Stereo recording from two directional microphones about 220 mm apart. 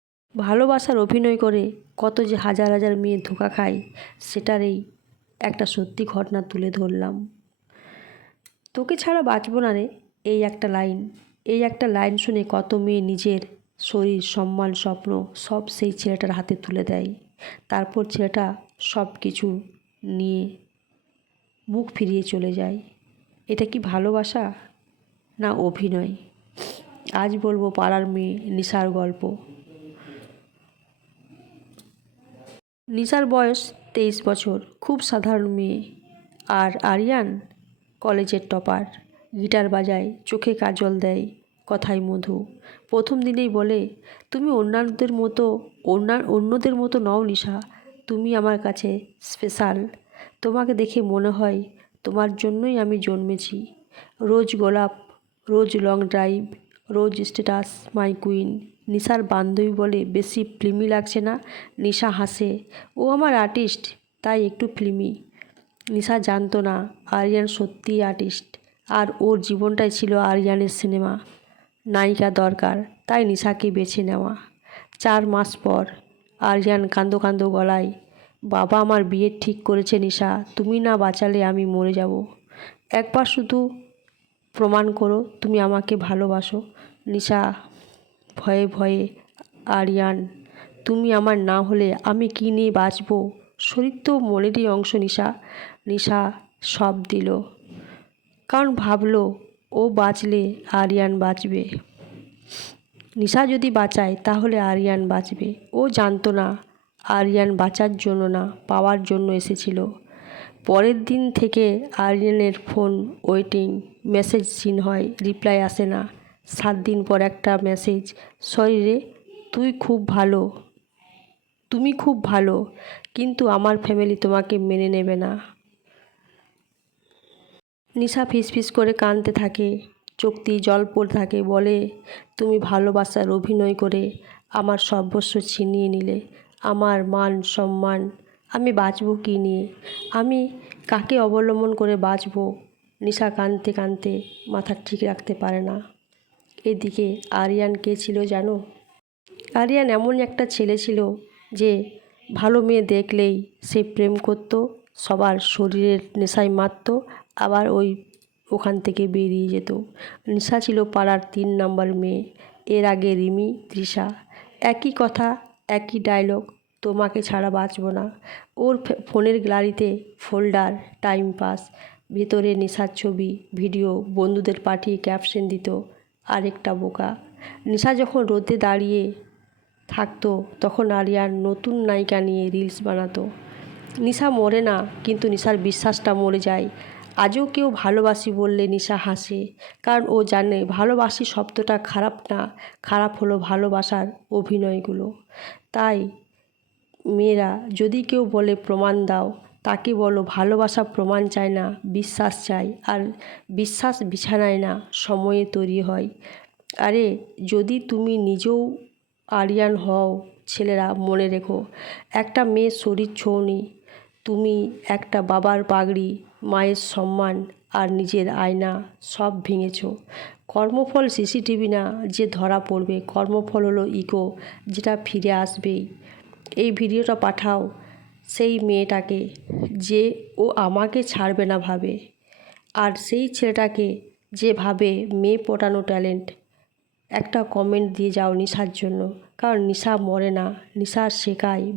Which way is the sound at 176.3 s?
40° right (ahead or behind).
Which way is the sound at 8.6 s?
40° right (ahead or behind).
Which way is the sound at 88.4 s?
45° right (ahead or behind).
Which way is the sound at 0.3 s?
50° right (ahead or behind).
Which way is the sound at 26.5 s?
30° right (ahead or behind).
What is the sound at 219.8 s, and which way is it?
A woman's voice, 40° right (ahead or behind).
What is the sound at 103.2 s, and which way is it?
Speech, 45° right (ahead or behind).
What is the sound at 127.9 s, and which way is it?
Speech, 45° right (ahead or behind).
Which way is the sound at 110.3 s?
45° right (ahead or behind).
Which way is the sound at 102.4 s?
35° right (ahead or behind).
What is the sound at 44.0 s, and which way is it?
A woman's voice, 45° right (ahead or behind).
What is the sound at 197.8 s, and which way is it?
A woman's voice, 40° right (ahead or behind).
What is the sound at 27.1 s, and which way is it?
A woman's voice, 40° right (ahead or behind).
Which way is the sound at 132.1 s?
45° right (ahead or behind).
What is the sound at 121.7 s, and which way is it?
Speech, 40° right (ahead or behind).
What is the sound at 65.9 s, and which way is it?
A woman's voice, 45° right (ahead or behind).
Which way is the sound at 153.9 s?
45° right (ahead or behind).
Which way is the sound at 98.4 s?
45° right (ahead or behind).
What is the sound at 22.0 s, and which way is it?
A woman's voice, 40° right (ahead or behind).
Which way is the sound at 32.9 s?
45° right (ahead or behind).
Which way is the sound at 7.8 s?
40° right (ahead or behind).